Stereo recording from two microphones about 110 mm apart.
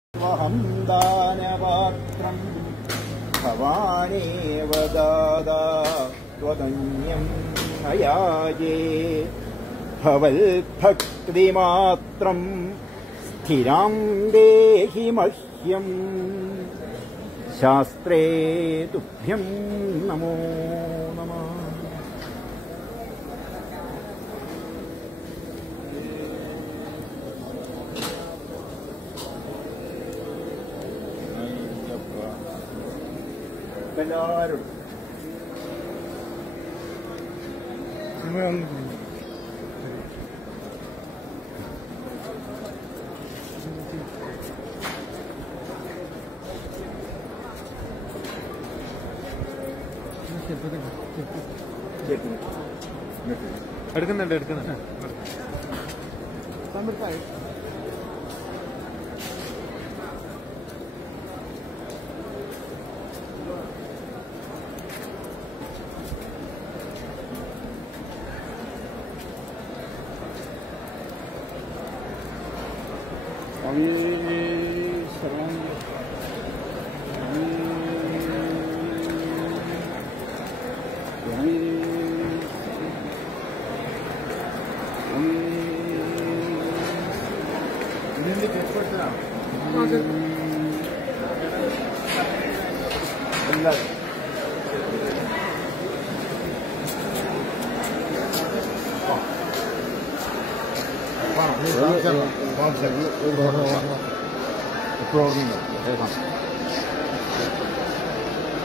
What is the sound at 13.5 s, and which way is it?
Speech, 15° right (ahead or behind).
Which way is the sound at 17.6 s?
Centre (ahead or behind).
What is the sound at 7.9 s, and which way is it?
Speech, 15° right (ahead or behind).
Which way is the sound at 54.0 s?
5° left (ahead or behind).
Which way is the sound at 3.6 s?
30° right (ahead or behind).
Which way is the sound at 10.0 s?
15° right (ahead or behind).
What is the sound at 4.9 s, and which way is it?
Mantra, 30° right (ahead or behind).